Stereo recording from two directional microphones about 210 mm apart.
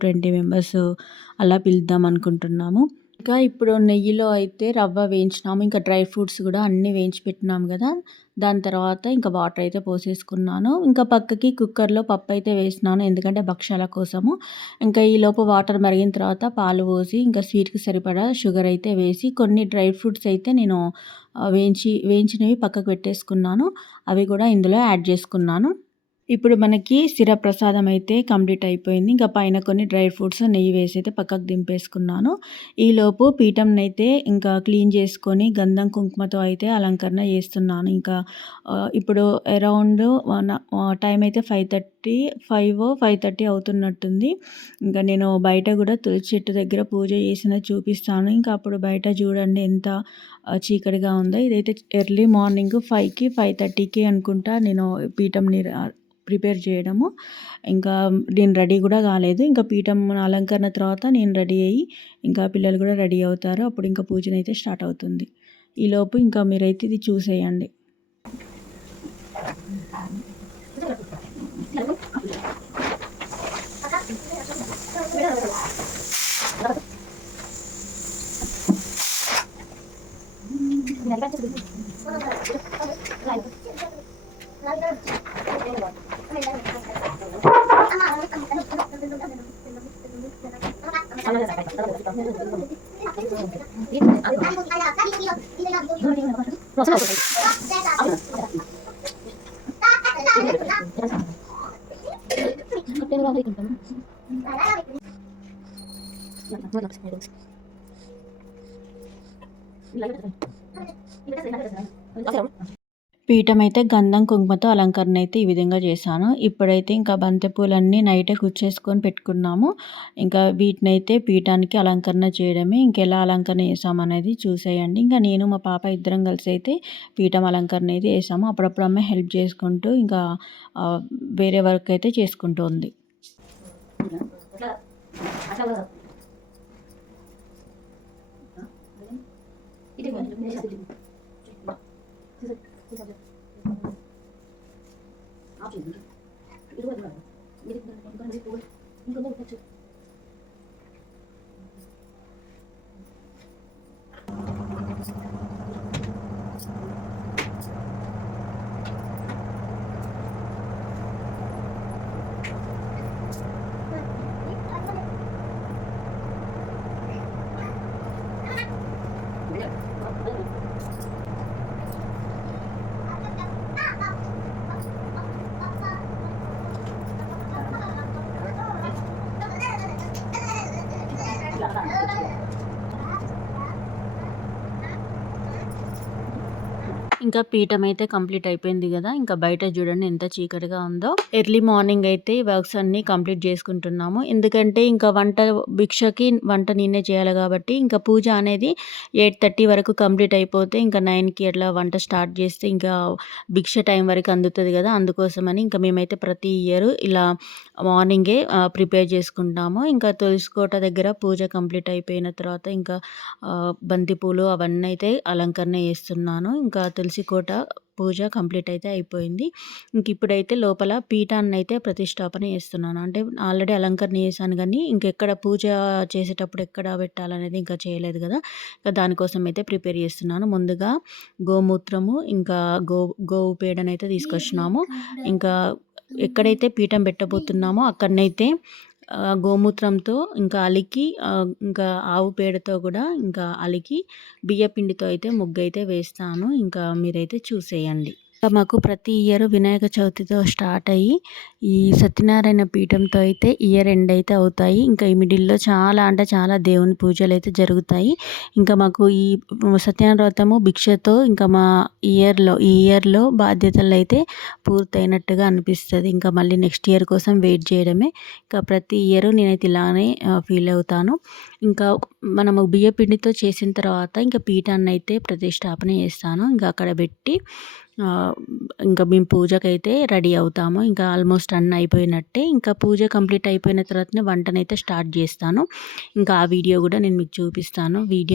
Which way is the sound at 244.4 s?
30° left (ahead or behind).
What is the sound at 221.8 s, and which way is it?
Speech, 30° left (ahead or behind).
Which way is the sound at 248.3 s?
45° left (ahead or behind).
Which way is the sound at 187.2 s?
25° left (ahead or behind).